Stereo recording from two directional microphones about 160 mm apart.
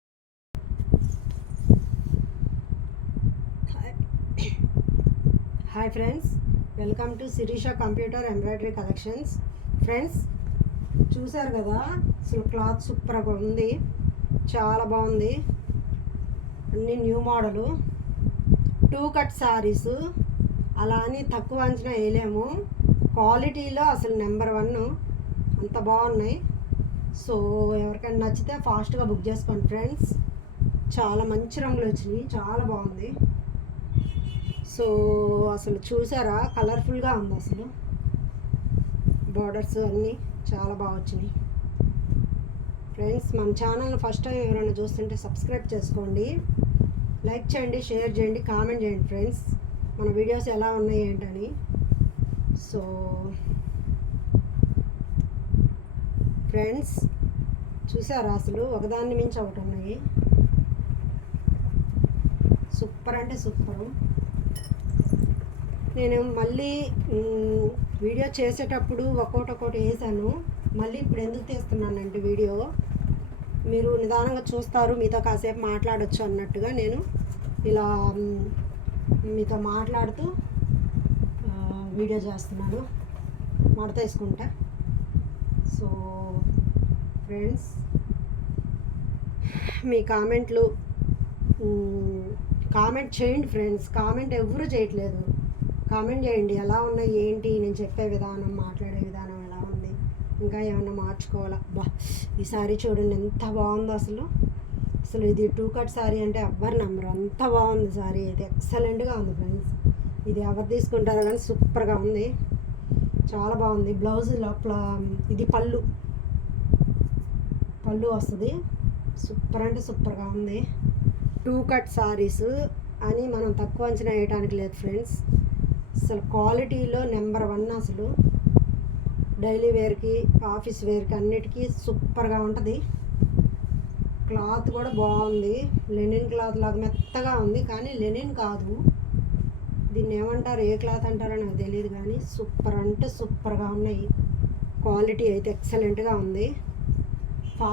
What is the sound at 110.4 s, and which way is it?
A woman's voice, 55° right (ahead or behind).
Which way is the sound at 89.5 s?
65° right (ahead or behind).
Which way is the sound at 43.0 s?
55° right (ahead or behind).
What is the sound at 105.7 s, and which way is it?
A woman's voice, 45° right (ahead or behind).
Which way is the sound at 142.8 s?
45° right (ahead or behind).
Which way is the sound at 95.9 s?
65° right (ahead or behind).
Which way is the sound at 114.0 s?
45° right (ahead or behind).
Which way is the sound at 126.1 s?
55° right (ahead or behind).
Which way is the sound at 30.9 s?
60° right (ahead or behind).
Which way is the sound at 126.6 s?
55° right (ahead or behind).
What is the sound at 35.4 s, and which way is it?
Speech, 60° right (ahead or behind).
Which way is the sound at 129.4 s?
60° right (ahead or behind).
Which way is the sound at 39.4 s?
65° right (ahead or behind).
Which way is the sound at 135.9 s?
50° right (ahead or behind).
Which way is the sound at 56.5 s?
70° right (ahead or behind).